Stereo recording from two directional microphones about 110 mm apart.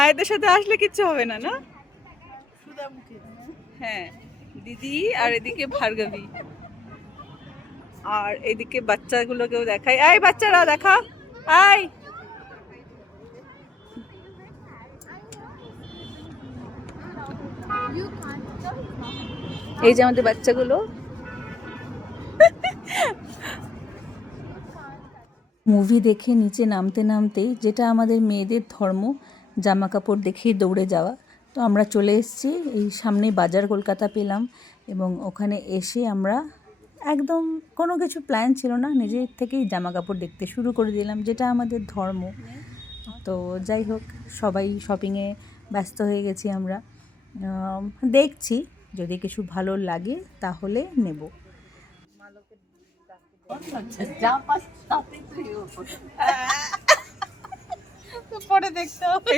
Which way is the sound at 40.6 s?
35° left (ahead or behind).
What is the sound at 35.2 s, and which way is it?
A woman's voice, 30° left (ahead or behind).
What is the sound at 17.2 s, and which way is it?
Vehicle, 10° left (ahead or behind).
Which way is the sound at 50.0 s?
25° left (ahead or behind).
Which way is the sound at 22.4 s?
Centre (ahead or behind).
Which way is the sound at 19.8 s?
5° left (ahead or behind).